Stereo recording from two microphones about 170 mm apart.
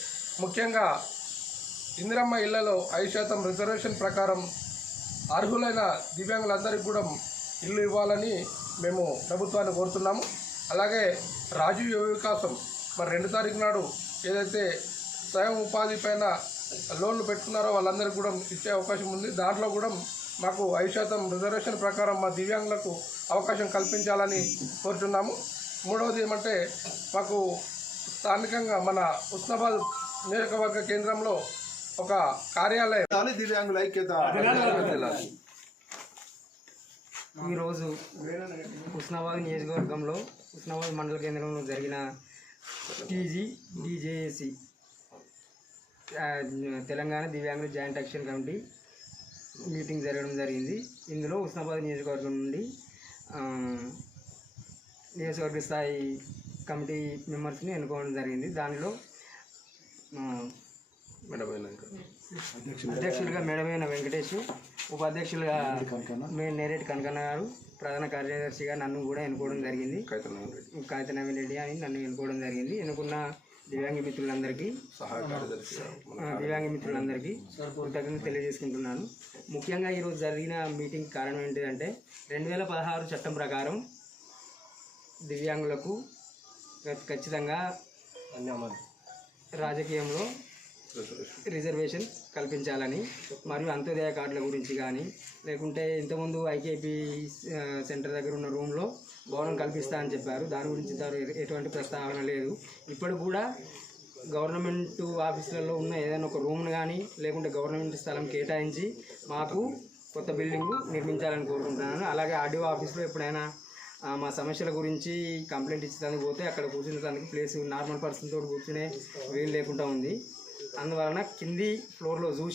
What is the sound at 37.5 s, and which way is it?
Speech, 10° right (ahead or behind).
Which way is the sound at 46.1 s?
5° right (ahead or behind).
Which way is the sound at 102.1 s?
Centre (ahead or behind).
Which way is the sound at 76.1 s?
Centre (ahead or behind).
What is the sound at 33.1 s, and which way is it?
Speech, 15° left (ahead or behind).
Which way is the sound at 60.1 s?
5° right (ahead or behind).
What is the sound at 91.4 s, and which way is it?
Speech, centre (ahead or behind).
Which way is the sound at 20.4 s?
5° left (ahead or behind).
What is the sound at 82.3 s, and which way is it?
Speech, 5° left (ahead or behind).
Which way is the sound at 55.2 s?
5° right (ahead or behind).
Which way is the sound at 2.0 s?
Centre (ahead or behind).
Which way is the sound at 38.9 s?
5° right (ahead or behind).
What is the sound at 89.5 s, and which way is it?
Speech, centre (ahead or behind).